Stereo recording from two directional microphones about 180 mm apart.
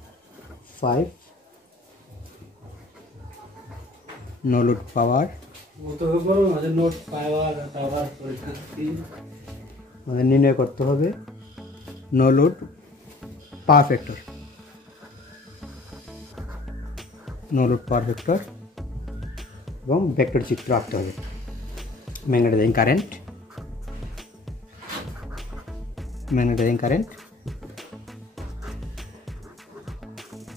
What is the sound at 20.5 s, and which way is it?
Speech, 55° left (ahead or behind).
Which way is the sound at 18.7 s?
Centre (ahead or behind).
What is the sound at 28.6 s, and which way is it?
Music, centre (ahead or behind).